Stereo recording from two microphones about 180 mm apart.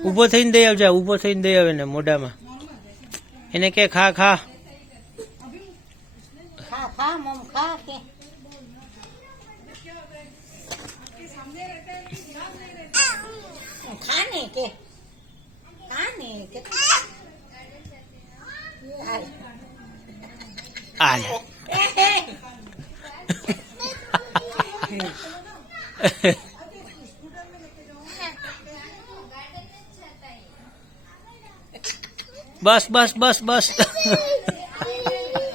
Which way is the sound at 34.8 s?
15° right (ahead or behind).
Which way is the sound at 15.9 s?
45° right (ahead or behind).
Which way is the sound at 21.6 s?
70° right (ahead or behind).